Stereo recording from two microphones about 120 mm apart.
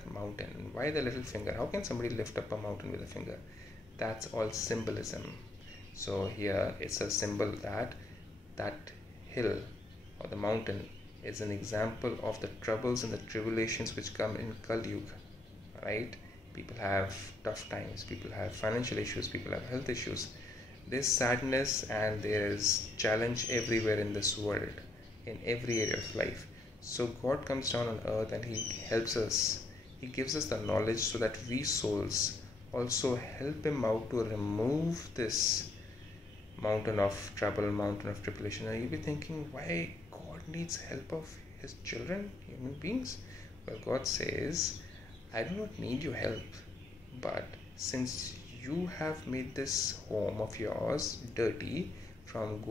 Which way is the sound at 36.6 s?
25° left (ahead or behind).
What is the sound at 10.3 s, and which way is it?
Speech, 25° left (ahead or behind).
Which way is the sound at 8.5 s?
25° left (ahead or behind).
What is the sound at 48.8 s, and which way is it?
Speech, 25° left (ahead or behind).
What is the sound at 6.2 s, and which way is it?
Speech, 25° left (ahead or behind).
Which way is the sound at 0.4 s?
25° left (ahead or behind).